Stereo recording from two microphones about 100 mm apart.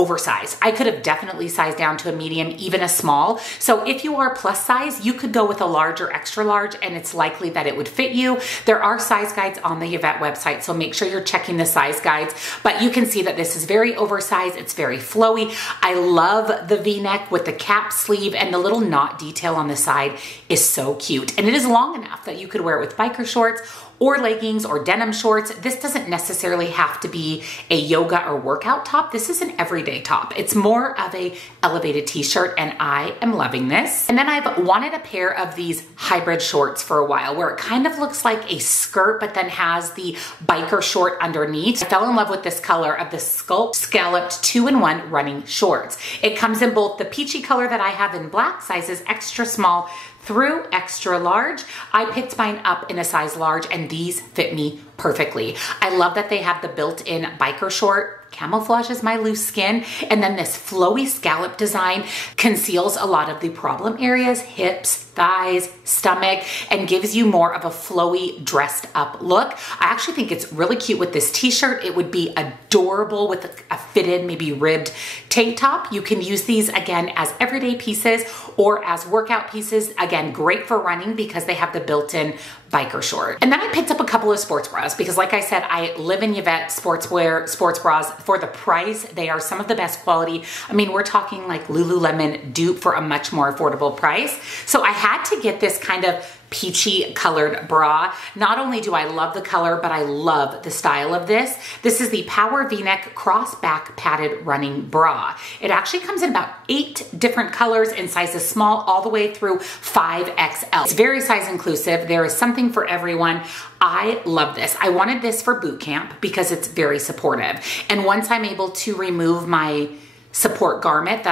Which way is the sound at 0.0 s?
Centre (ahead or behind).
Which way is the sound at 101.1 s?
Centre (ahead or behind).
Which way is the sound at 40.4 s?
Centre (ahead or behind).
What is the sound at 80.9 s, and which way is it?
A woman's voice, centre (ahead or behind).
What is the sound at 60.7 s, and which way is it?
A woman's voice, centre (ahead or behind).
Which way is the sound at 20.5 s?
Centre (ahead or behind).